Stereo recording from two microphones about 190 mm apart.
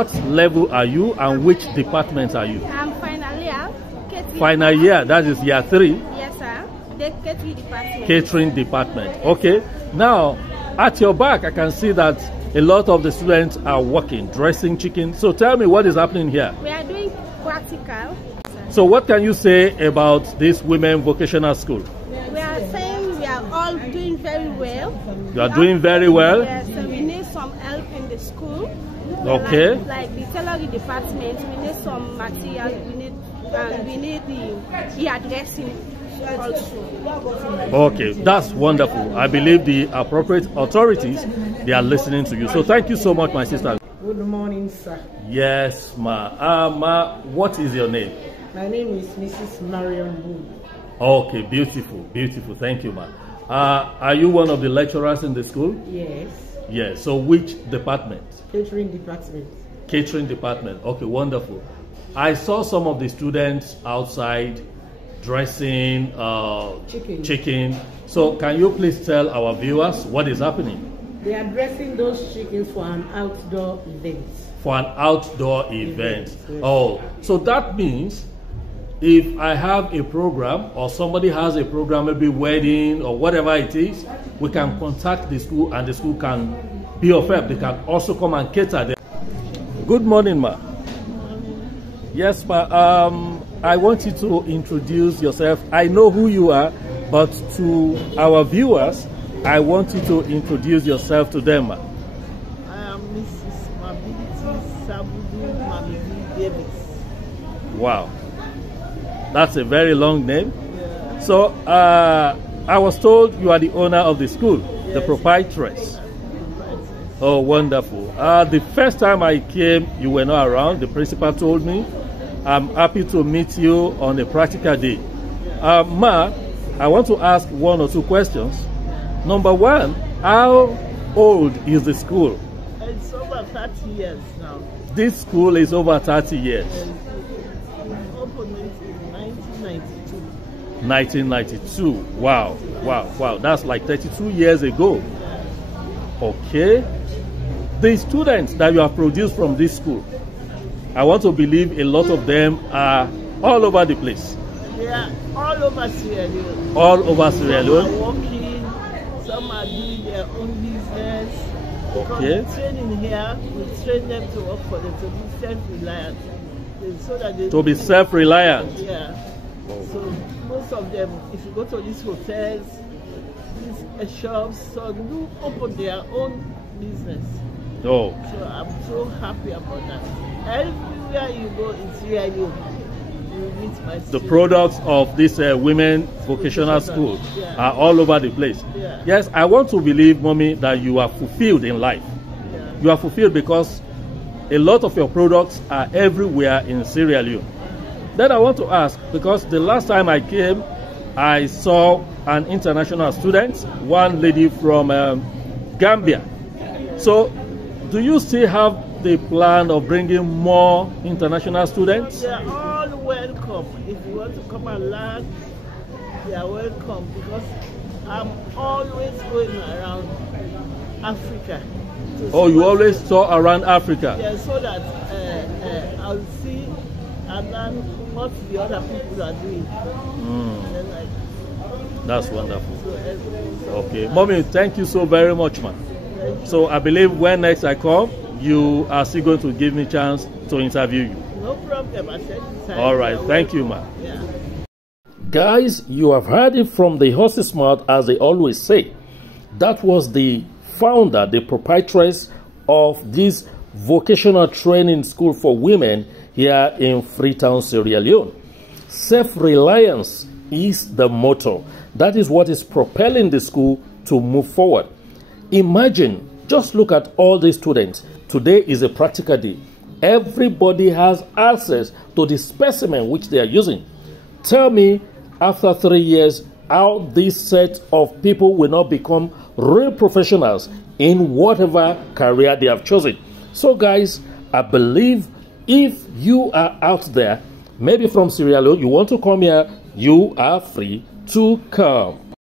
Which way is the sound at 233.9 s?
5° right (ahead or behind).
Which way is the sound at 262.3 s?
15° left (ahead or behind).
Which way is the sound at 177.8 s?
5° right (ahead or behind).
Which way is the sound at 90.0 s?
10° right (ahead or behind).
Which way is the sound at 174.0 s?
5° right (ahead or behind).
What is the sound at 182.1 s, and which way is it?
A man's voice, 5° right (ahead or behind).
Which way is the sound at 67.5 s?
5° right (ahead or behind).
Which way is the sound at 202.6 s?
5° right (ahead or behind).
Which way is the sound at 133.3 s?
Centre (ahead or behind).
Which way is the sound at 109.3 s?
5° right (ahead or behind).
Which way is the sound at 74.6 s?
Centre (ahead or behind).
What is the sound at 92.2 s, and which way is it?
Speech, 10° right (ahead or behind).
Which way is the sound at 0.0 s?
5° right (ahead or behind).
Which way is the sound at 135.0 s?
5° right (ahead or behind).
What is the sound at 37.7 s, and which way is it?
A man's voice, 5° right (ahead or behind).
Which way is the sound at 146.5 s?
5° right (ahead or behind).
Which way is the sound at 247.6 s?
15° left (ahead or behind).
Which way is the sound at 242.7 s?
5° right (ahead or behind).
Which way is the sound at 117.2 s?
5° right (ahead or behind).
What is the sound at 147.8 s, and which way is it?
A man's voice, 5° right (ahead or behind).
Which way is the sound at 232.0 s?
5° right (ahead or behind).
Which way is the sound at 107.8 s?
5° right (ahead or behind).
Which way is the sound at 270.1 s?
15° left (ahead or behind).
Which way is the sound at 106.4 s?
Centre (ahead or behind).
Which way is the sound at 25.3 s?
5° right (ahead or behind).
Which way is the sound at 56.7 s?
5° right (ahead or behind).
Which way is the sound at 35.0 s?
5° right (ahead or behind).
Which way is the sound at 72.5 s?
5° right (ahead or behind).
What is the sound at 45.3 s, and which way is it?
Mantra, 10° right (ahead or behind).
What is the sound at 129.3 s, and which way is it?
A man's voice, 5° right (ahead or behind).